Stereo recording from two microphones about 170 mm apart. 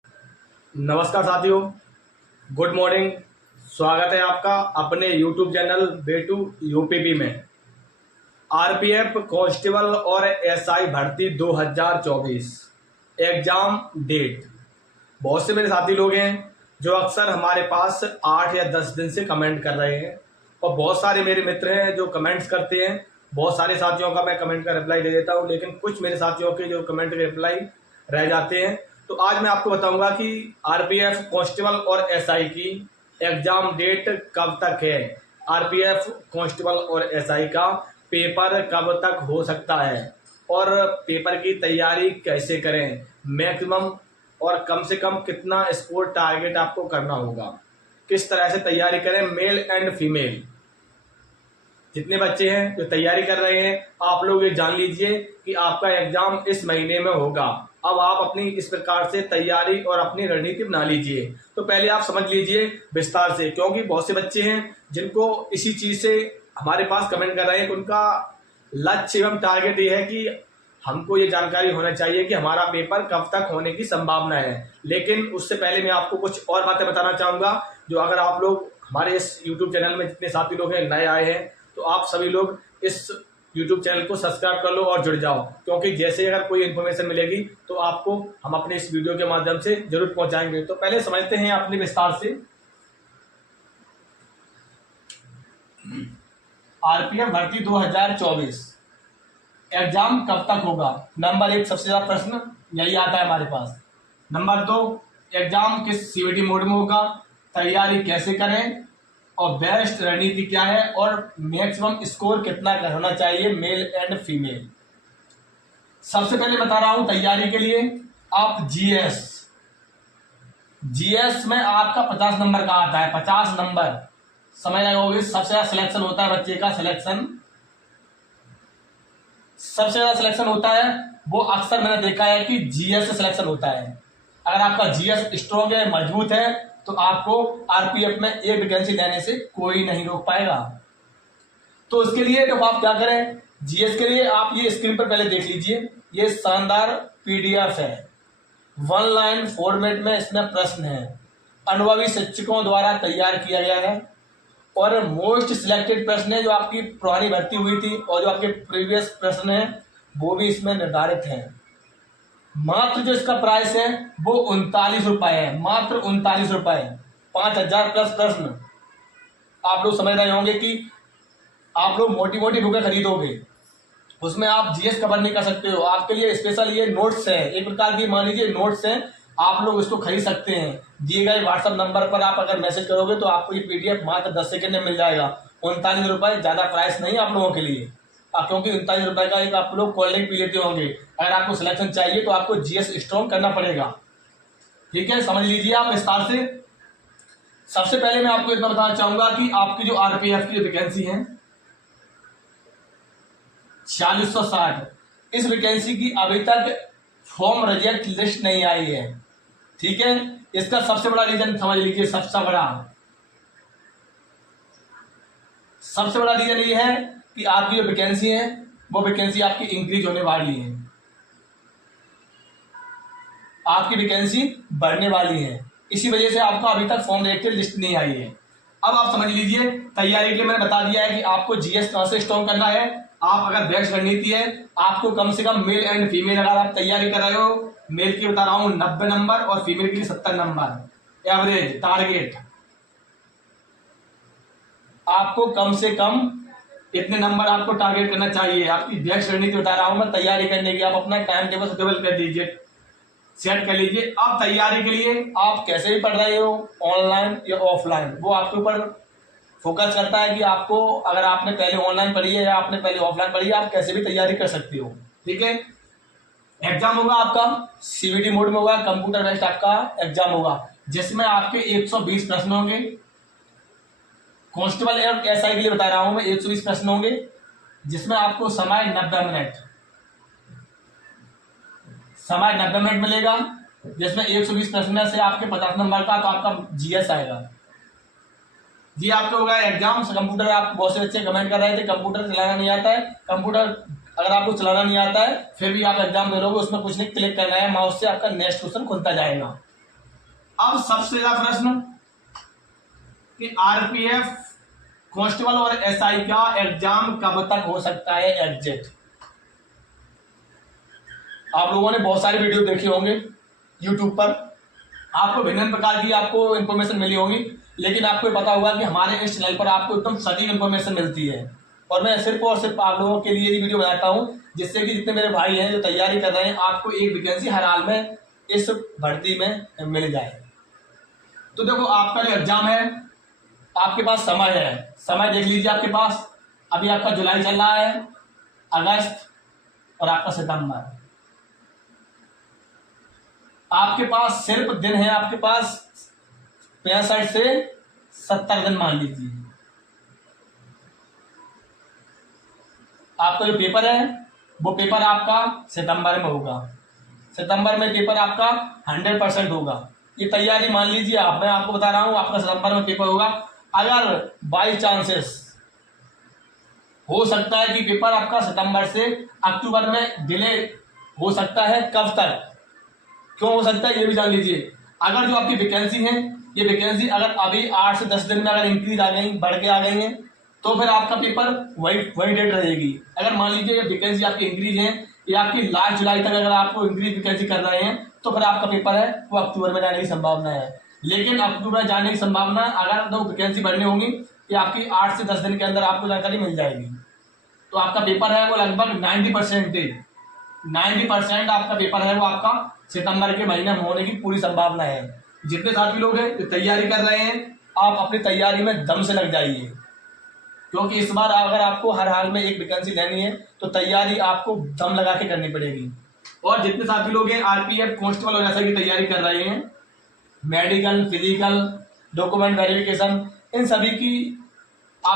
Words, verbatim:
नमस्कार साथियों, good morning. स्वागत है आपका अपने यूट्यूब चैनल बेटू यूपीपी में। आरपीएफ कांस्टेबल और एसआई भर्ती दो हज़ार चौबीस एग्जाम डेट। बहुत से मेरे साथी लोग हैं जो अक्सर हमारे पास आठ या दस दिन से कमेंट कर रहे हैं और बहुत सारे मेरे मित्र हैं जो कमेंट्स करते हैं। बहुत सारे साथियों का मैं कमेंट का रिप्लाई दे देता हूं, लेकिन कुछ मेरे साथियों के जो कमेंट के रिप्लाई रह जाते हैं। तो आज मैं आपको बताऊंगा कि आरपीएफ कांस्टेबल और एसआई की एग्जाम डेट कब तक है, आरपीएफ कांस्टेबल और एसआई का पेपर कब तक हो सकता है और पेपर की तैयारी कैसे करें, मैक्सिमम और कम से कम कितना स्कोर टारगेट आपको करना होगा, किस तरह से तैयारी करें। मेल एंड फीमेल जितने बच्चे हैं जो तैयारी कर रहे हैं, आप लोग ये जान लीजिए कि आपका एग्जाम इस महीने में होगा। अब आप अपनी इस प्रकार से तैयारी और अपनी रणनीति बना लीजिए। तो पहले आप समझ लीजिए विस्तार से, क्योंकि बहुत से बच्चे हैं जिनको इसी चीज से हमारे पास कमेंट कर रहे हैं कि उनका लक्ष्य एवं टारगेट ये है कि हमको ये जानकारी होना चाहिए कि हमारा पेपर कब तक होने की संभावना है। लेकिन उससे पहले मैं आपको कुछ और बातें बताना चाहूंगा, जो अगर आप लोग हमारे इस यूट्यूब चैनल में जितने साथी लोग हैं नए आए हैं, तो आप सभी लोग इस यूट्यूब चैनल को सब्सक्राइब कर लो और जुड़ जाओ, क्योंकि जैसे अगर कोई इन्फॉर्मेशन मिलेगी तो आपको हम अपने इस वीडियो के माध्यम से जरूर पहुंचाएंगे। तो पहले समझते हैं अपने विस्तार से आरपीएफ भर्ती दो हज़ार चौबीस एग्जाम कब तक होगा। नंबर एक सबसे ज्यादा प्रश्न यही आता है हमारे पास। नंबर दो, एग्जाम किस सीवीटी मोड में होगा, तैयारी कैसे करें और बेस्ट रणनीति क्या है और मैक्सिमम स्कोर कितना होना चाहिए, मेल एंड फीमेल। सबसे पहले बता रहा हूं तैयारी के लिए आप जीएस जीएस में आपका पचास नंबर का आता है। पचास नंबर समझ लगोगे। सबसे ज्यादा सिलेक्शन होता है बच्चे का, सिलेक्शन सबसे ज्यादा सिलेक्शन होता है वो अक्सर मैंने देखा है कि जीएस से सिलेक्शन होता है। अगर आपका जीएस स्ट्रॉन्ग है, मजबूत है, तो आपको आरपीएफ में एक वैकेंसी लेने से कोई नहीं रोक पाएगा। तो उसके लिए तो आप क्या करें, जीएस के लिए आप ये स्क्रीन पर पहले देख लीजिए। ये शानदार पीडीएफ है, वन लाइन फॉर्मेट में इसमें प्रश्न है, अनुभवी शिक्षकों द्वारा तैयार किया गया है और मोस्ट सिलेक्टेड प्रश्न है जो आपकी पुरानी भर्ती हुई थी और जो आपके प्रीवियस प्रश्न है वो भी इसमें निर्धारित है। मात्र जो इसका प्राइस है वो उनतालीस रुपए है, मात्र उनतालीस रुपए। पांच हजार प्लस प्रश्न। आप लोग समझ रहे होंगे कि आप लोग मोटी मोटी बुकें खरीदोगे, उसमें आप जीएस कवर नहीं कर सकते हो। आपके लिए स्पेशल ये नोट्स है, एक प्रकार की मान लीजिए नोट्स हैं, आप लोग इसको खरीद सकते हैं। दिए गए व्हाट्सएप नंबर पर आप अगर मैसेज करोगे तो आपको ये पीडीएफ मात्र दस सेकंड में मिल जाएगा। उनतालीस रुपए ज्यादा प्राइस नहीं आप लोगों के लिए, क्योंकि उनतालीस रुपए का एक आप लोग कोल्ड ड्रिंक पी लेते होंगे। अगर आपको सिलेक्शन चाहिए तो आपको जीएस स्ट्रॉन्ग करना पड़ेगा। ठीक है, समझ लीजिए आप विस्तार से। सबसे पहले मैं आपको इतना बताना चाहूंगा कि आपकी जो आरपीएफ की वैकेंसी है छियालीस सौ साठ, इस वैकेंसी की अभी तक फॉर्म रिजेक्ट लिस्ट नहीं आई है। ठीक है, इसका सबसे बड़ा रीजन समझ लीजिए, सबसे बड़ा सबसे बड़ा रीजन ये है कि आपकी जो वैकेंसी है वो वैकेंसी आपकी इंक्रीज होने वाली है, आपकी वैकेंसी बढ़ने वाली है। इसी वजह से आपको अभी तक फॉर्म डायरेक्टर लिस्ट नहीं आई है। अब आप समझ लीजिए, तैयारी के लिए मैंने बता दिया है कि आपको जीएस कहां से स्ट्रॉन्ग करना है। आप अगर बैच रणनीति है, आपको कम से कम मेल एंड फीमेल अगर आप तैयारी कर रहे हो, मेल की बता रहा हूं नब्बे नंबर और फीमेल के लिए सत्तर नंबर एवरेज टारगेट, आपको कम से कम इतने नंबर आपको टारगेट करना चाहिए। आपकी बैच रणनीति बता रहा हूं मैं तैयारी करने की, आप अपना टाइम टेबल सेट कर लीजिए, सेट कर लीजिए। अब तैयारी के लिए आप कैसे भी पढ़ रहे हो, ऑनलाइन या ऑफलाइन, वो आपके ऊपर फोकस करता है कि आपको, अगर आपने पहले ऑनलाइन पढ़ी है या आपने पहले ऑफलाइन पढ़ी है, आप कैसे भी तैयारी कर सकते हो। ठीक है, एग्जाम होगा आपका सीबीटी मोड में होगा, कंप्यूटर बेस्ड आपका एग्जाम होगा, जिसमें आपके एक सौ बीस प्रश्न होंगे। कांस्टेबल और एसआई के लिए बता रहा हूं मैं, एक सौ बीस प्रश्न होंगे, जिसमें आपको समय नब्बे मिनट समय नब्बे मिनट मिलेगा, जिसमें एक सौ बीस प्रश्न से आपके पचास नंबर का तो आपका जीएस आएगा। जी आपके होगा एग्जाम कंप्यूटर। आप बहुत से बच्चे कमेंट कर रहे थे कंप्यूटर चलाना नहीं आता है। कंप्यूटर अगर आपको चलाना नहीं आता है फिर भी आप एग्जाम दे लोगे, उसमें कुछ नहीं, क्लिक करना है माउस से, आपका नेक्स्ट क्वेश्चन खुलता जाएगा। अब सबसे ज्यादा प्रश्न कि आरपीएफ कांस्टेबल और एसआई का एग्जाम कब तक हो सकता है एग्जिट। आप लोगों ने बहुत सारे वीडियो देखे होंगे यूट्यूब पर, आपको भिन्न प्रकार की आपको इन्फॉर्मेशन मिली होगी, लेकिन आपको पता होगा कि हमारे इस चैनल पर आपको एकदम सटीक इन्फॉर्मेशन मिलती है। और मैं सिर्फ और सिर्फ आप लोगों के लिए ये वीडियो बनाता हूं, जिससे कि जितने मेरे भाई हैं जो तैयारी कर रहे हैं, आपको एक वैकेंसी हर हाल में इस भर्ती में मिल जाए। तो देखो, आपका जो एग्जाम है, आपके पास समय है, समय देख लीजिए आपके पास। अभी आपका जुलाई चल रहा है, अगस्त और आपका सितंबर, आपके पास सिर्फ दिन है आपके पास पैंसठ से सत्तर दिन मान लीजिए। आपका जो पेपर है वो पेपर आपका सितंबर में होगा, सितंबर में पेपर आपका हंड्रेड परसेंट होगा। ये तैयारी मान लीजिए आप, मैं आपको बता रहा हूं आपका सितंबर में पेपर होगा। अगर बाई चांसेस हो सकता है कि पेपर आपका सितंबर से अक्टूबर में डिले हो सकता है, कब तक, क्यों हो सकता है ये भी जान लीजिए। अगर जो आपकी वैकेंसी है, ये वैकेंसी अगर अभी आठ से दस दिन में अगर इंक्रीज आ गई, बढ़ के आ गई है, तो फिर आपका पेपर वही वही डेट रहेगी। अगर मान लीजिए वैकेंसी आपकी इंक्रीज है, ये आपकी लास्ट जुलाई तक अगर आपको इंक्रीज वैकेंसी कर रहे हैं, तो फिर आपका पेपर है वो अक्टूबर में जाने की संभावना है। लेकिन अक्टूबर में जाने की संभावना अगर तो वैकेंसी बढ़नी होगी, ये आपकी आठ से दस दिन के अंदर आपको जानकारी मिल जाएगी। तो आपका पेपर है वो लगभग नाइन्टी परसेंटेज नाइन्टी परसेंट आपका पेपर है वो आपका सितंबर के महीने में होने की पूरी संभावना है। जितने साथी लोग हैं जो तैयारी कर रहे हैं, आप अपनी तैयारी में दम से लग जाइए, क्योंकि इस बार अगर आपको हर हाल में एक वैकेंसी लेनी है तो तैयारी आपको दम लगा के करनी पड़ेगी। और जितने साथी लोग हैं आरपीएफ कांस्टेबल और ऐसा की तैयारी कर रहे हैं, मेडिकल, फिजिकल, डॉक्यूमेंट वेरिफिकेशन, इन सभी की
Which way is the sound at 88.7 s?
15° left (ahead or behind).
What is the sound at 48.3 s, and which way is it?
Speech, 15° left (ahead or behind).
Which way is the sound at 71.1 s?
15° left (ahead or behind).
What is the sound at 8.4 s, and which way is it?
A man's voice, 15° left (ahead or behind).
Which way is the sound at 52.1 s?
15° left (ahead or behind).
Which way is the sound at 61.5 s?
15° left (ahead or behind).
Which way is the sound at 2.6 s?
15° left (ahead or behind).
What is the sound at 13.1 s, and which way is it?
A man's voice, 15° left (ahead or behind).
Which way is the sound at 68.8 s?
20° left (ahead or behind).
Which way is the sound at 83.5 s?
15° left (ahead or behind).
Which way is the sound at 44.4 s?
15° left (ahead or behind).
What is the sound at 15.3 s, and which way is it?
A man's voice, 15° left (ahead or behind).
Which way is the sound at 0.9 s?
15° left (ahead or behind).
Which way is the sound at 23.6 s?
15° left (ahead or behind).